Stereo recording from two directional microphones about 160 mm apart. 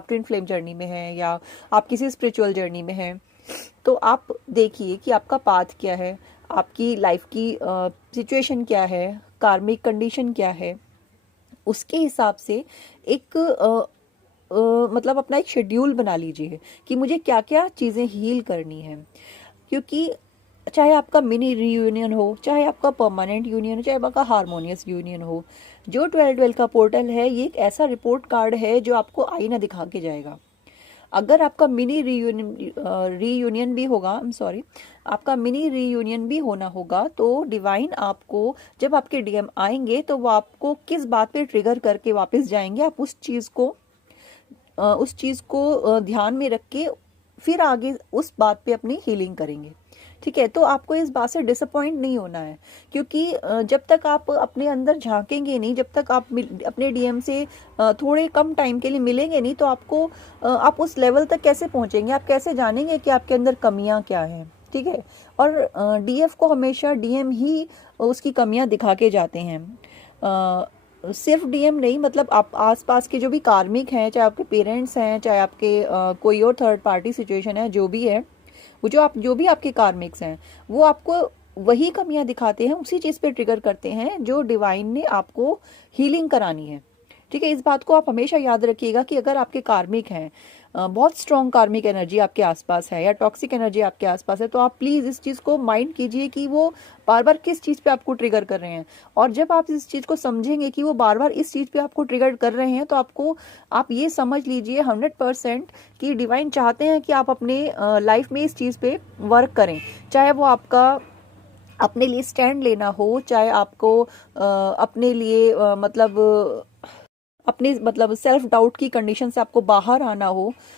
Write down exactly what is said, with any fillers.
Twin flame journey में हैं या आप किसी स्पिरिचुअल जर्नी में हैं, तो आप देखिए कि आपका पाथ क्या है, आपकी लाइफ की सिचुएशन uh, क्या है, कार्मिक कंडीशन क्या है, उसके हिसाब से एक uh, uh, मतलब अपना एक शेड्यूल बना लीजिए कि मुझे क्या क्या चीज़ें हील करनी है। क्योंकि चाहे आपका मिनी रीयूनियन हो, चाहे आपका परमानेंट यूनियन हो, चाहे आपका हारमोनियस यूनियन हो, जो ट्वेल्व ट्वेल्व का पोर्टल है ये एक ऐसा रिपोर्ट कार्ड है जो आपको आईना दिखा के जाएगा। अगर आपका मिनी रीयूनियन रीयूनियन भी होगा, आई एम सॉरी आपका मिनी रीयूनियन भी होना होगा, तो डिवाइन आपको जब आपके डीएम आएंगे तो वो आपको किस बात पे ट्रिगर करके वापस जाएंगे, आप उस चीज़ को उस चीज़ को ध्यान में रख के फिर आगे उस बात पे अपनी हीलिंग करेंगे। ठीक है, तो आपको इस बात से डिसअपॉइंट नहीं होना है, क्योंकि जब तक आप अपने अंदर झांकेंगे नहीं, जब तक आप अपने डीएम से थोड़े कम टाइम के लिए मिलेंगे नहीं, तो आपको आप उस लेवल तक कैसे पहुंचेंगे, आप कैसे जानेंगे कि आपके अंदर कमियां क्या हैं। ठीक है, और डीएफ को हमेशा डीएम ही उसकी कमियां दिखा के जाते हैं, सिर्फ डीएम नहीं, मतलब आप आसपास के जो भी कार्मिक हैं, चाहे आपके पेरेंट्स हैं, चाहे आपके आ, कोई और थर्ड पार्टी सिचुएशन है, जो भी है, वो जो आप जो भी आपके कार्मिक्स हैं वो आपको वही कमियां दिखाते हैं, उसी चीज़ पे ट्रिगर करते हैं जो डिवाइन ने आपको हीलिंग करानी है। ठीक है, इस बात को आप हमेशा याद रखिएगा कि अगर आपके कार्मिक हैं, बहुत स्ट्रॉन्ग कार्मिक एनर्जी आपके आसपास है या टॉक्सिक एनर्जी आपके आसपास है, तो आप प्लीज़ इस चीज़ को माइंड कीजिए कि वो बार बार किस चीज़ पे आपको ट्रिगर कर रहे हैं। और जब आप इस चीज़ को समझेंगे कि वो बार बार इस चीज़ पे आपको ट्रिगर कर रहे हैं, तो आपको आप ये समझ लीजिए हंड्रेड परसेंट कि डिवाइन चाहते हैं कि आप अपने लाइफ में इस चीज़ पे वर्क करें, चाहे वो आपका अपने लिए स्टैंड लेना हो, चाहे आपको अपने लिए मतलब अपने मतलब सेल्फ डाउट की कंडीशन से आपको बाहर आना हो,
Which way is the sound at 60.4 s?
25° left (ahead or behind).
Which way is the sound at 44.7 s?
30° left (ahead or behind).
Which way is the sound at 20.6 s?
30° left (ahead or behind).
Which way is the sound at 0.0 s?
25° left (ahead or behind).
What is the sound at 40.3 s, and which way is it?
A woman's voice, 25° left (ahead or behind).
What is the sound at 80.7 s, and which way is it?
A woman's voice, 30° left (ahead or behind).